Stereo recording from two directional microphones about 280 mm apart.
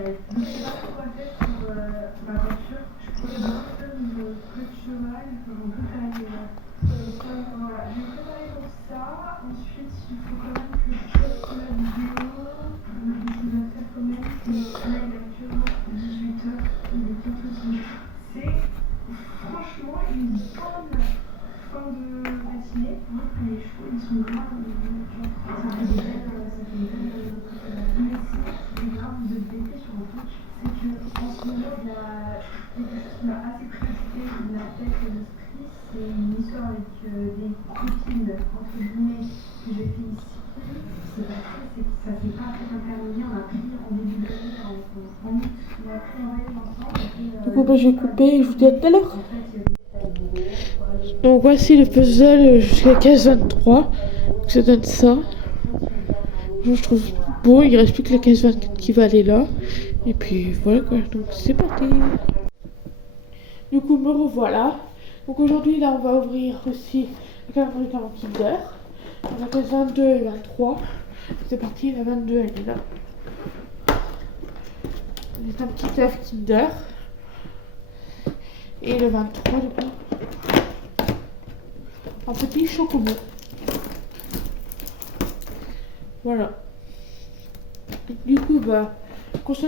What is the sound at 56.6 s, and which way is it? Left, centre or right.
A woman's voice, left.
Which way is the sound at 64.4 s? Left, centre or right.
Left.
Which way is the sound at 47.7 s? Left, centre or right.
Left.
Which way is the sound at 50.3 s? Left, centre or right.
Left.